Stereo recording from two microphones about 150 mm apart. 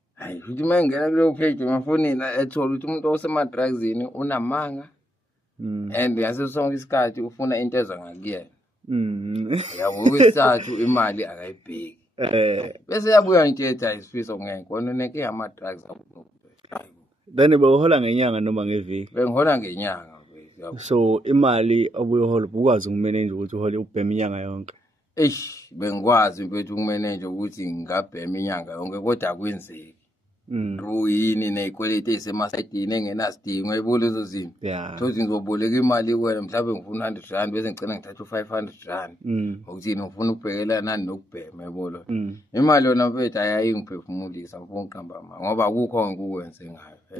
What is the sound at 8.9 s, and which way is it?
Speech, 40° right (ahead or behind).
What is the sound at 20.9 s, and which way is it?
Speech, 45° right (ahead or behind).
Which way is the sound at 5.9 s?
15° left (ahead or behind).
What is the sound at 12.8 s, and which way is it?
Speech, 20° left (ahead or behind).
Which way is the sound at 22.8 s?
50° right (ahead or behind).